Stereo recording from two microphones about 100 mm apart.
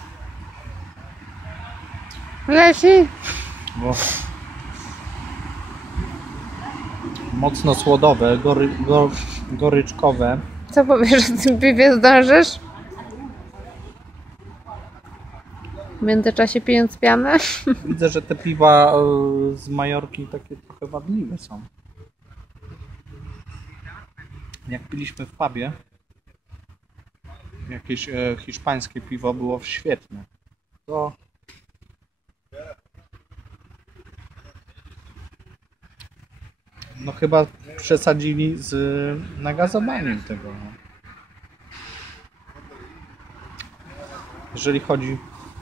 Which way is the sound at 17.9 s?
20° right (ahead or behind).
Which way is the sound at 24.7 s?
25° right (ahead or behind).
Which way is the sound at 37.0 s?
30° right (ahead or behind).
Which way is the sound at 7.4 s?
25° right (ahead or behind).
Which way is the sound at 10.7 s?
Centre (ahead or behind).